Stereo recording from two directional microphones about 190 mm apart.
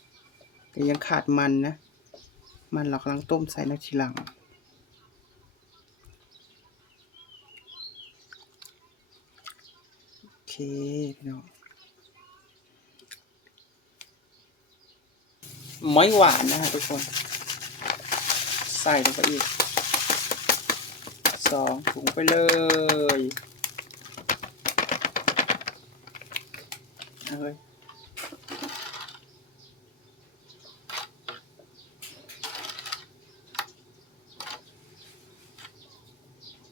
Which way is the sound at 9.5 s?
15° left (ahead or behind).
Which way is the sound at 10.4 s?
55° left (ahead or behind).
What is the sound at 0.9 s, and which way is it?
Speech, 55° left (ahead or behind).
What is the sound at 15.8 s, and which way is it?
Speech, 25° left (ahead or behind).